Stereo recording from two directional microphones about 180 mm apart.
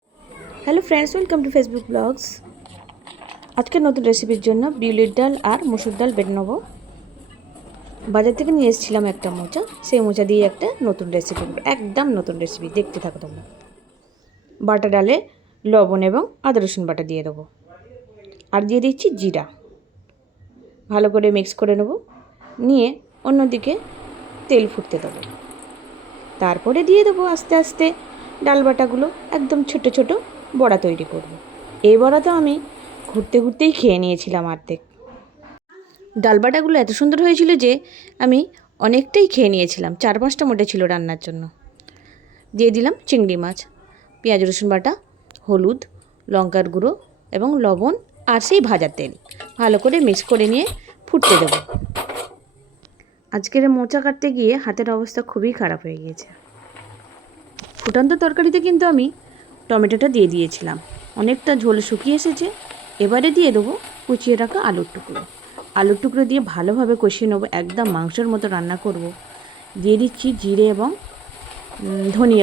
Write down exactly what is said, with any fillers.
Hello friends, welcome to Facebook blogs. আজকের নতুন রেসিপির জন্য বিউলির ডাল আর মসুর ডাল বেটে নেব। বাজার থেকে নিয়ে এসেছিলাম একটা মোচা, সেই মোচা দিয়ে একটা নতুন রেসিপি, একদম নতুন রেসিপি, দেখতে থাকো তোমরা। বাটা ডালে লবণ এবং আদা রসুন বাটা দিয়ে দেবো, আর দিয়ে দিচ্ছি জিরা। ভালো করে মিক্স করে নেব, নিয়ে অন্যদিকে তেল ফুটতে দেবো। তারপরে দিয়ে দেবো আস্তে আস্তে ডাল বাটাগুলো, একদম ছোটো ছোটো বড়া তৈরি করব। এই বড়া তো আমি ঘুরতে ঘুরতেই খেয়ে নিয়েছিলাম অর্ধেক। ডাল বাটাগুলো এত সুন্দর হয়েছিল যে আমি অনেকটাই খেয়ে নিয়েছিলাম, চার পাঁচটা মোটে ছিল রান্নার জন্য। দিয়ে দিলাম চিংড়ি মাছ, পেঁয়াজ রসুন বাটা, হলুদ, লঙ্কার গুঁড়ো এবং লবণ, আর সেই ভাজা তেল। ভালো করে মিক্স করে নিয়ে ফুটতে দেবো। আজকের মোচা কাটতে গিয়ে হাতের অবস্থা খুবই খারাপ হয়ে গিয়েছে। ফুটান্ত তরকারিতে কিন্তু আমি টমেটোটা দিয়ে দিয়েছিলাম, অনেকটা ঝোল শুকিয়ে এসেছে। এবারে দিয়ে দেবো কুচিয়ে রাখা আলুর টুকরো। আলুর টুকরো দিয়ে ভালোভাবে কষিয়ে নেবো, একদম মাংসের মতো রান্না করব। দিয়ে দিচ্ছি জিরে এবং ধনিয়া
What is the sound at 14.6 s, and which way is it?
A woman's voice, 35° right (ahead or behind).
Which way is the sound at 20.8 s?
35° right (ahead or behind).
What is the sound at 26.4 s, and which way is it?
A woman's voice, 35° right (ahead or behind).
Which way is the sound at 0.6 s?
35° right (ahead or behind).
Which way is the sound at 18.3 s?
35° right (ahead or behind).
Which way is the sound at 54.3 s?
20° right (ahead or behind).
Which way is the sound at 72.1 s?
25° right (ahead or behind).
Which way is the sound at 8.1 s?
30° right (ahead or behind).